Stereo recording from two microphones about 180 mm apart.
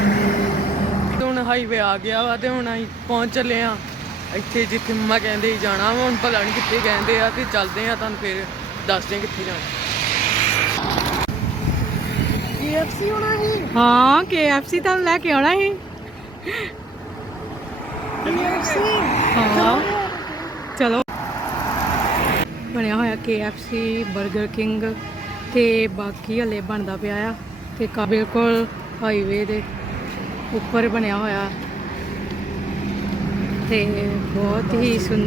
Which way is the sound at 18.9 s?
40° left (ahead or behind).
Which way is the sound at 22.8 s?
5° right (ahead or behind).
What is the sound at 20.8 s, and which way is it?
Speech, centre (ahead or behind).